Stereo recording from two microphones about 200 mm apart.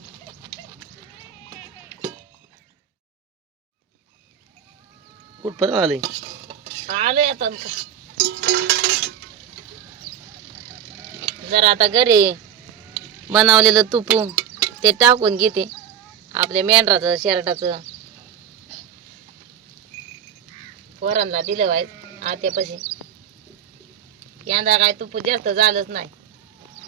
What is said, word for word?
कुठपर्यंत आले आले आता जरा आता घरी बनवलेलं तुपू ते टाकून घेते आपल्या मेंढराचं शर्टाचं पोरांना दिलं व्हाय आत्यापाशी यंदा काय तुपू जास्त झालंच नाही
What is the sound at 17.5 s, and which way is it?
Speech, 30° right (ahead or behind).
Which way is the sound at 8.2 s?
55° right (ahead or behind).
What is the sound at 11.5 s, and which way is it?
Speech, 35° right (ahead or behind).